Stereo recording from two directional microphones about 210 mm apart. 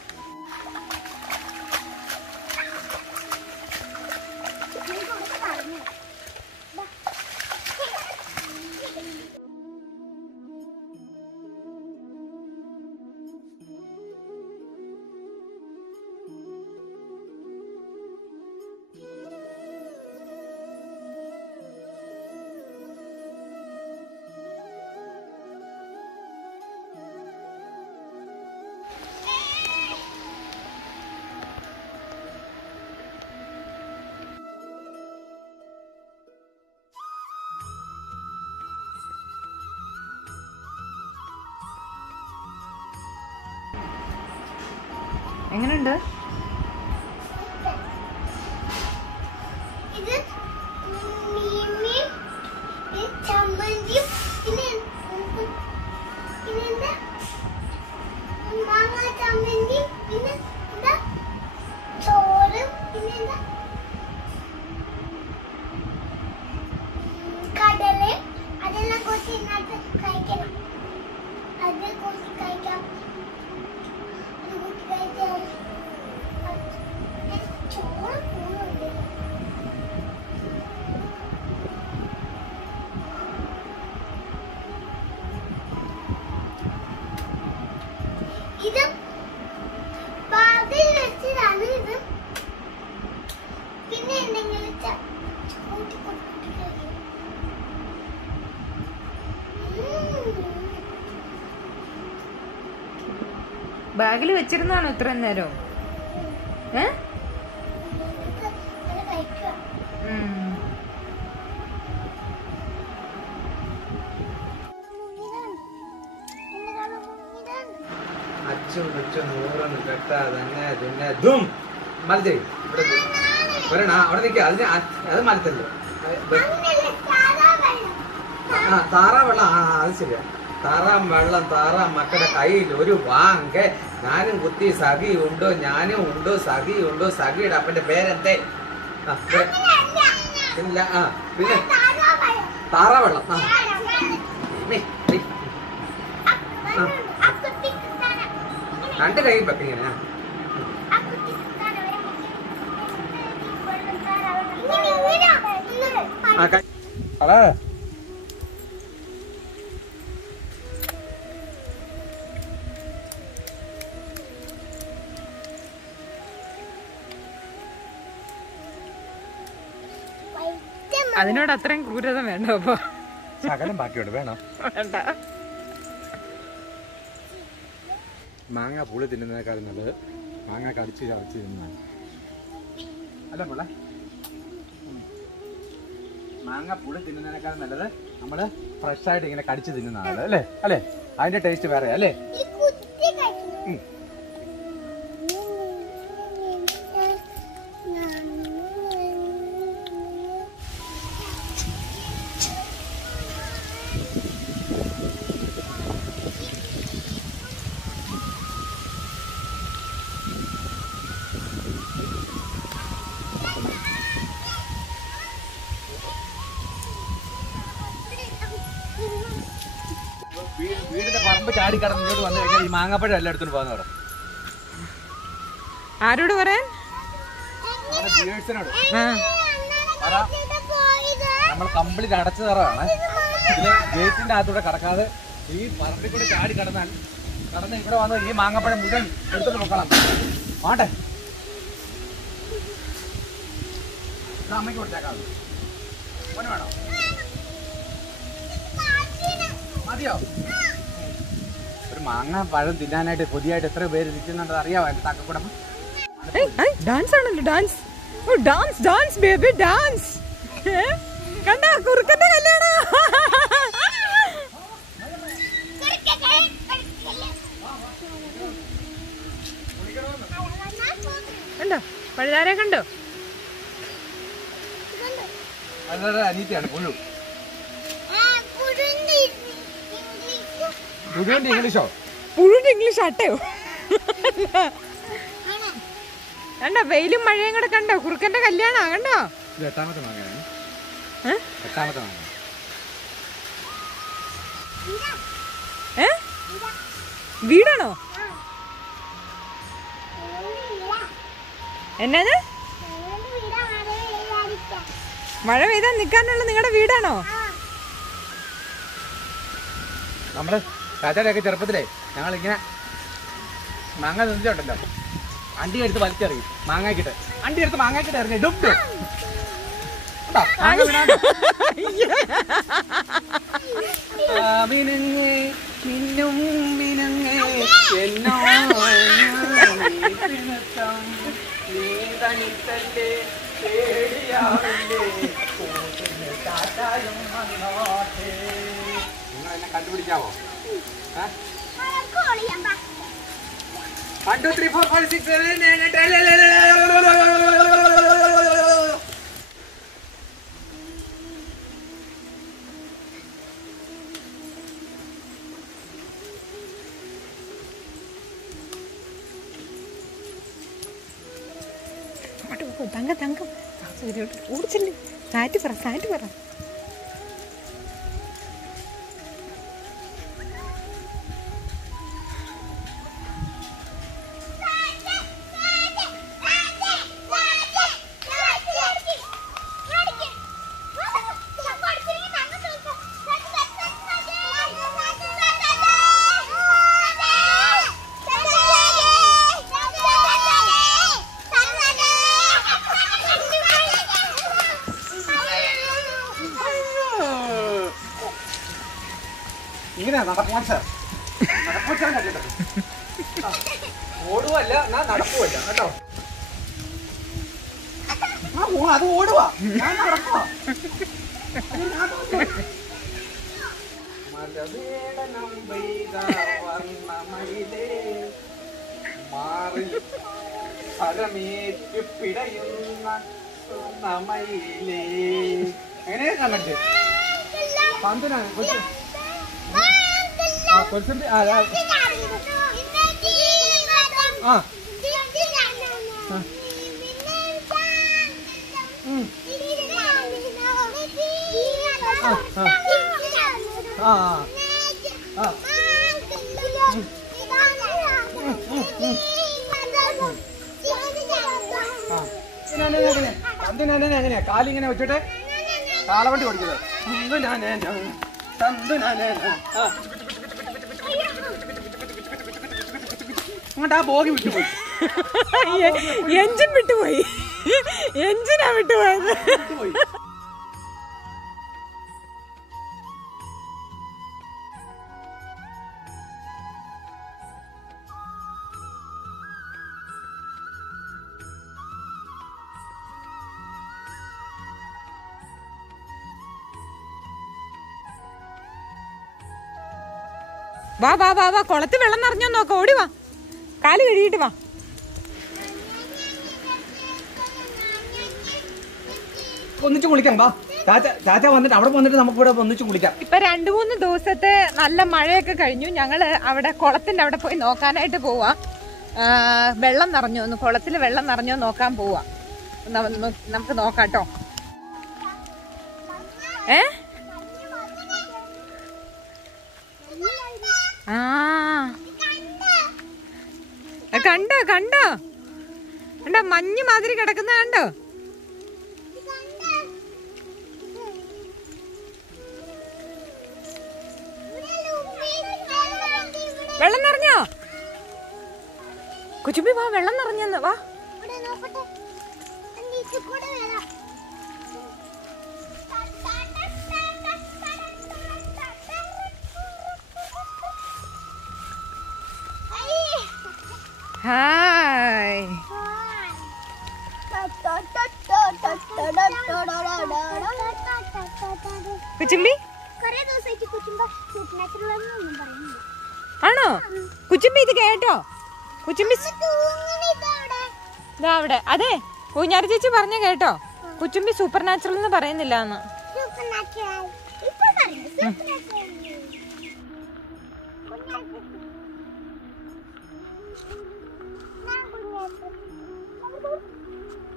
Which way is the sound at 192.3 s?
20° left (ahead or behind).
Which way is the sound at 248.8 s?
5° right (ahead or behind).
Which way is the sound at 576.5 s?
Centre (ahead or behind).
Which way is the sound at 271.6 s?
Centre (ahead or behind).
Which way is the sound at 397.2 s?
Centre (ahead or behind).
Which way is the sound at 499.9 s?
25° left (ahead or behind).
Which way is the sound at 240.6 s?
25° left (ahead or behind).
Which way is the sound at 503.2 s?
Centre (ahead or behind).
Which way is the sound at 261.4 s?
10° right (ahead or behind).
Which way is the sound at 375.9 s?
5° right (ahead or behind).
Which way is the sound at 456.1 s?
Centre (ahead or behind).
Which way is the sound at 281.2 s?
40° left (ahead or behind).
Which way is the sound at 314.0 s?
Centre (ahead or behind).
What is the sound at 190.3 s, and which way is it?
A man's voice, 10° left (ahead or behind).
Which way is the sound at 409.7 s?
5° right (ahead or behind).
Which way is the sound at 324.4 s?
20° right (ahead or behind).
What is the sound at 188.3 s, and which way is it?
Speech, 30° left (ahead or behind).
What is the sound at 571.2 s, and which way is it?
Speech, centre (ahead or behind).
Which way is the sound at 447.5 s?
15° left (ahead or behind).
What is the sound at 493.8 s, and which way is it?
Speech, 10° right (ahead or behind).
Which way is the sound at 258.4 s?
5° right (ahead or behind).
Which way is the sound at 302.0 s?
Centre (ahead or behind).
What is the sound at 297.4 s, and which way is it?
Speech, 10° right (ahead or behind).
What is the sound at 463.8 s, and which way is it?
Speech, 5° left (ahead or behind).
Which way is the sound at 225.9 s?
Centre (ahead or behind).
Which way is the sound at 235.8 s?
40° left (ahead or behind).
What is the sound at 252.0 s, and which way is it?
Speech, centre (ahead or behind).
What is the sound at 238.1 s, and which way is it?
Speech, 5° left (ahead or behind).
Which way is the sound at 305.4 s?
5° right (ahead or behind).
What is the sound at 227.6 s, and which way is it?
Children playing, 15° right (ahead or behind).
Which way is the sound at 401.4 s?
5° right (ahead or behind).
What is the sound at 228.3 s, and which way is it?
A child's voice, 5° right (ahead or behind).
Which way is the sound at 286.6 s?
5° right (ahead or behind).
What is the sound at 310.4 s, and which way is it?
Speech, 5° right (ahead or behind).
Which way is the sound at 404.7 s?
10° right (ahead or behind).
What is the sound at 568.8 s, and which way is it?
Children playing, centre (ahead or behind).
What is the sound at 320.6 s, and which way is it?
Speech, 5° left (ahead or behind).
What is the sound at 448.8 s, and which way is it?
Children playing, 10° right (ahead or behind).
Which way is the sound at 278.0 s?
55° right (ahead or behind).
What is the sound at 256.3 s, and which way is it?
Speech, 5° right (ahead or behind).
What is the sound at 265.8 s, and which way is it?
Children playing, 25° right (ahead or behind).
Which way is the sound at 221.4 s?
Centre (ahead or behind).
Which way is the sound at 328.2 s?
5° right (ahead or behind).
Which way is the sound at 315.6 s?
Centre (ahead or behind).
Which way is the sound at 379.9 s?
5° right (ahead or behind).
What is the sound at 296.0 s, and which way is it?
Speech, 10° right (ahead or behind).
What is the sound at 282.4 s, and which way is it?
Speech, centre (ahead or behind).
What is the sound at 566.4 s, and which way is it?
Music, 10° right (ahead or behind).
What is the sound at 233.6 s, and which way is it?
A child's voice, centre (ahead or behind).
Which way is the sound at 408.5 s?
15° right (ahead or behind).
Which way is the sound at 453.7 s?
35° left (ahead or behind).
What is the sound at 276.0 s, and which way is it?
Speech, 5° left (ahead or behind).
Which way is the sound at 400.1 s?
15° left (ahead or behind).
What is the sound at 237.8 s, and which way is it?
Speech, 20° left (ahead or behind).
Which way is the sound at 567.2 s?
Centre (ahead or behind).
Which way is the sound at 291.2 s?
5° left (ahead or behind).